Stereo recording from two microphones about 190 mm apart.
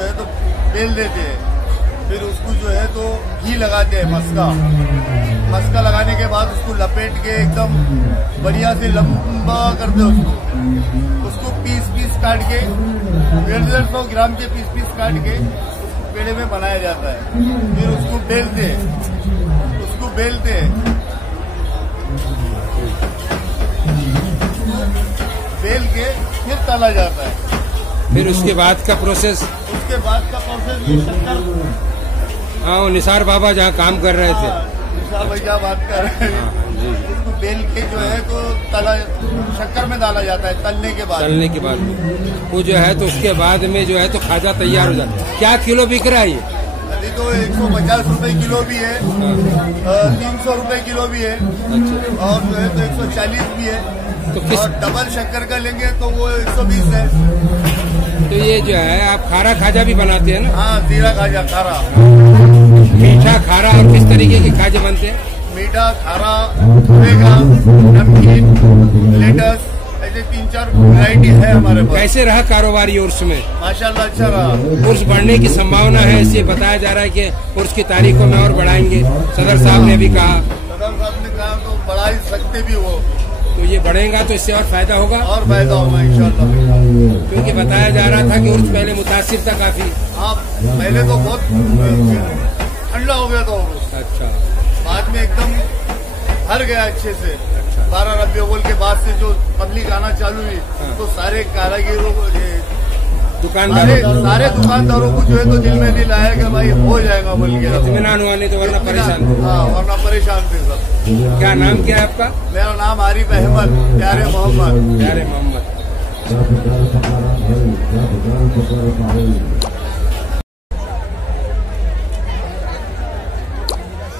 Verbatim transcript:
है तो बेल देते हैं, फिर उसको जो है तो घी लगाते हैं, मस्का मस्का लगाने के बाद उसको लपेट के एकदम बढ़िया से लंबा करते हैं उसको उसको पीस पीस काट के डेढ़ डेढ़ सौ ग्राम के पीस पीस काट के उसको पेड़े में बनाया जाता है। फिर उसको बेलते हैं उसको बेलते हैं बेल के फिर तला जाता है। फिर उसके बाद का प्रोसेस उसके बाद का प्रोसेस ये शक्कर हाँ निसार बाबा जहाँ काम कर रहे थे, निसार भाई जहाँ बात कर रहे हैं, उसको बेल के जो है तो तला शक्कर में डाला जाता है। तलने के बाद तलने के बाद वो जो है तो उसके बाद में जो है तो खाजा तैयार हो जाता है। क्या किलो बिक रहा है ये? अभी तो एक सौ पचास रूपये किलो भी है, तीन सौ रूपये किलो भी है, अच्छा। और जो है तो एक सौ चालीस भी है। तो किस और डबल शक्कर का लेंगे तो वो एक सौ बीस है। तो ये जो है आप खारा खाजा भी बनाते हैं ना? हाँ, जीरा खाजा, खारा, मीठा, खारा। और किस तरीके के खाजे बनते हैं? मीठा, खारा, नमकीन, लेटस, ऐसे तीन चार वैरायटी है हमारे पास। कैसे रहा कारोबार उर्स में? माशाल्लाह अच्छा रहा। उर्स बढ़ने की संभावना है, इसलिए बताया जा रहा है कि उर्स की तारीखों में और बढ़ाएंगे। सदर साहब ने भी कहा सदर साहब ने कहा तो बढ़ा ही सकते भी वो, तो ये बढ़ेगा तो इससे और फायदा होगा और फायदा होगा इंशाल्लाह। क्योंकि बताया जा रहा था कि उर्स पहले मुतासिर था काफी। हाँ, पहले तो बहुत ठंडा हो गया था उर्स, अच्छा। बाद में एकदम भर गया अच्छे से। अच्छा। बारह रबीउल अव्वल के बाद से जो पब्लिक आना चालू हुई, हाँ। तो सारे कारीगरों को दुकानदारों सारे दुकानदारों को जो है तो दिल में दिल आया कि भाई हो जाएगा बोल के, इत्मीनान हुआ, नहीं तो वरना परेशान थे। हाँ, वरना परेशान थे सब। क्या नाम क्या है आपका? मेरा नाम आरिफ अहमद, प्यारे मोहम्मद। प्यारे मोहम्मद।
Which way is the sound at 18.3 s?
10° right (ahead or behind).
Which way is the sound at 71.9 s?
45° right (ahead or behind).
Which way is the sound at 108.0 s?
45° right (ahead or behind).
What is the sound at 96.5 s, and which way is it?
Speech, centre (ahead or behind).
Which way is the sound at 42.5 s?
40° right (ahead or behind).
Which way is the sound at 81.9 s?
5° right (ahead or behind).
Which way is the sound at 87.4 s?
50° right (ahead or behind).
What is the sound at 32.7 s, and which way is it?
A man's voice, 35° right (ahead or behind).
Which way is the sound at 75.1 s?
45° right (ahead or behind).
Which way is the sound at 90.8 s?
Centre (ahead or behind).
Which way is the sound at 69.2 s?
Centre (ahead or behind).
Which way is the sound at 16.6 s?
10° right (ahead or behind).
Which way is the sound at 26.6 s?
5° right (ahead or behind).